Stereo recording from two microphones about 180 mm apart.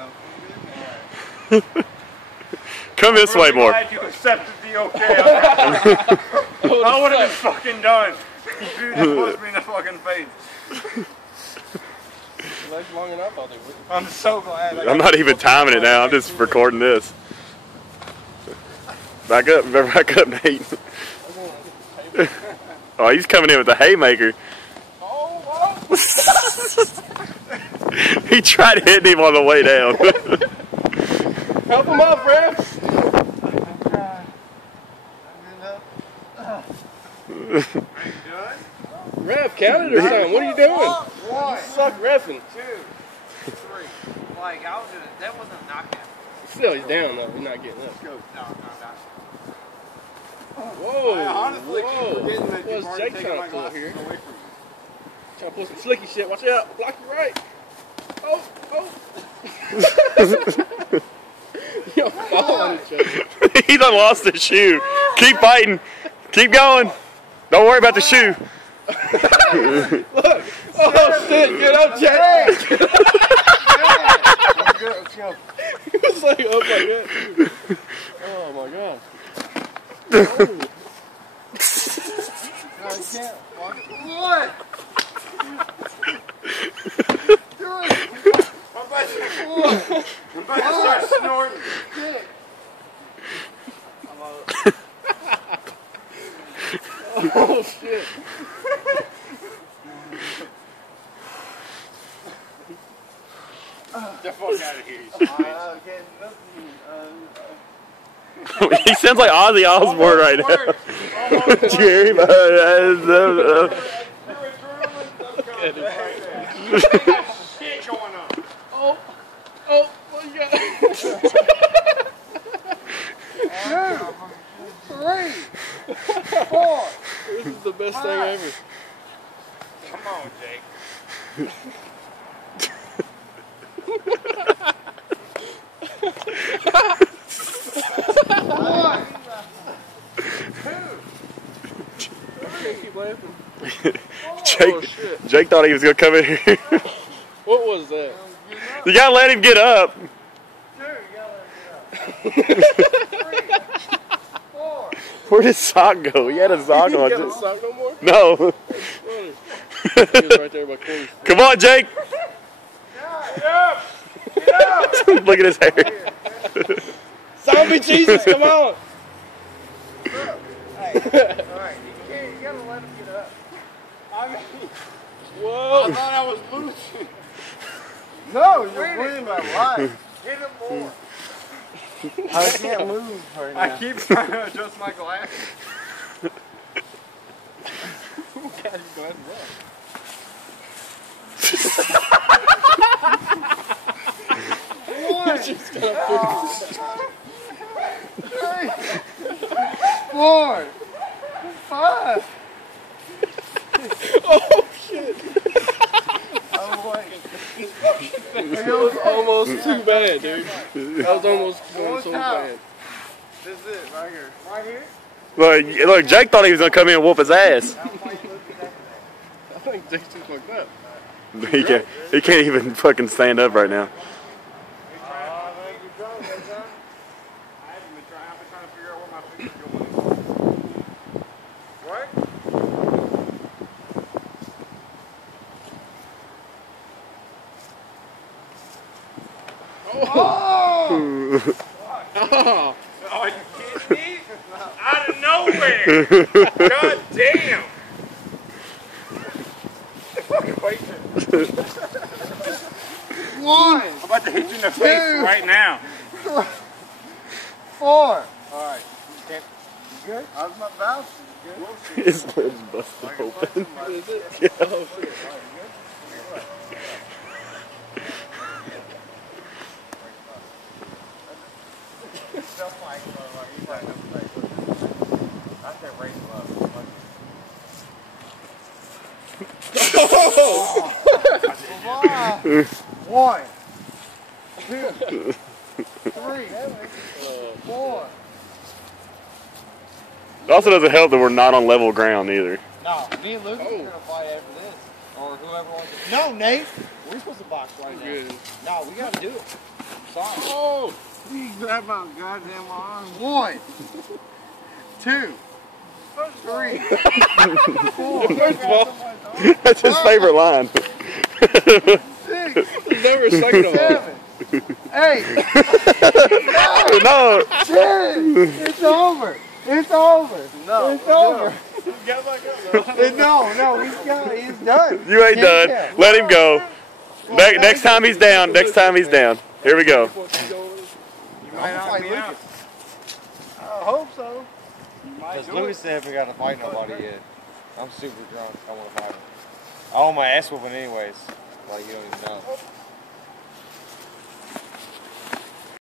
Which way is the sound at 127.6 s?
40° right (ahead or behind).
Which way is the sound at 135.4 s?
40° right (ahead or behind).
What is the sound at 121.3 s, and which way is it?
Bird, 45° right (ahead or behind).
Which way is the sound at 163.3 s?
10° right (ahead or behind).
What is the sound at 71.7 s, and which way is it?
A man's voice, 50° right (ahead or behind).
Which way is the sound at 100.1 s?
Centre (ahead or behind).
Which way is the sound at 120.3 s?
55° right (ahead or behind).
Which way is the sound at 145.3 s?
10° right (ahead or behind).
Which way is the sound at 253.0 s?
15° right (ahead or behind).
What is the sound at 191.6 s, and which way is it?
Snicker, 50° right (ahead or behind).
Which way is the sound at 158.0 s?
5° right (ahead or behind).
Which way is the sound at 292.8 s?
30° left (ahead or behind).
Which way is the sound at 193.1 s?
50° right (ahead or behind).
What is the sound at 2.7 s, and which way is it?
A man's voice, 5° left (ahead or behind).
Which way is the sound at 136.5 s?
35° right (ahead or behind).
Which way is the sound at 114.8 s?
50° right (ahead or behind).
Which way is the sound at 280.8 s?
30° right (ahead or behind).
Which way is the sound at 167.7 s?
35° right (ahead or behind).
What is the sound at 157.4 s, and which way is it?
Speech, 30° right (ahead or behind).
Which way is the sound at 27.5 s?
5° right (ahead or behind).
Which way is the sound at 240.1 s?
15° left (ahead or behind).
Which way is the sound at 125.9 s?
40° right (ahead or behind).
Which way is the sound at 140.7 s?
40° right (ahead or behind).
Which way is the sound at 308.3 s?
50° right (ahead or behind).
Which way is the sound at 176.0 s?
25° left (ahead or behind).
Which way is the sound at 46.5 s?
55° right (ahead or behind).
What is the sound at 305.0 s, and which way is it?
Speech, 10° left (ahead or behind).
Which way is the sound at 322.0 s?
55° right (ahead or behind).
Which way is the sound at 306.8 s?
50° right (ahead or behind).